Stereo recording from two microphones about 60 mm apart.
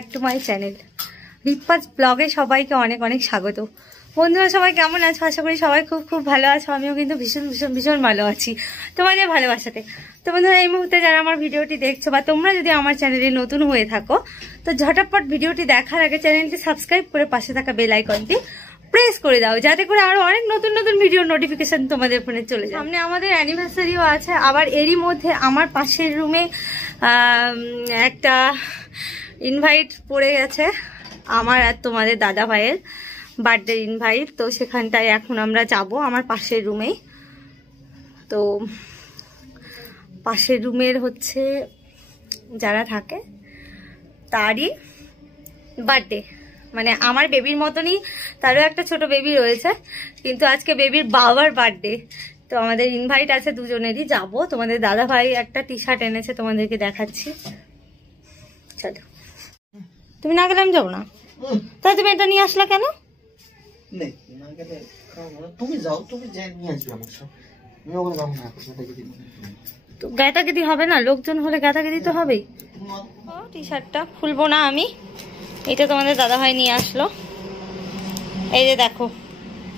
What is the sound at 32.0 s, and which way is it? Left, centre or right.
Speech, right.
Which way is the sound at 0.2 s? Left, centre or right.
Right.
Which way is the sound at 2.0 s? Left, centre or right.
Right.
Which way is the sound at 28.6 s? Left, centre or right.
Centre.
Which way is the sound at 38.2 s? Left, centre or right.
Right.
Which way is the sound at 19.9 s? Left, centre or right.
Right.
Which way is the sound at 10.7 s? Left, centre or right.
Right.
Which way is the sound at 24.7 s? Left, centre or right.
Right.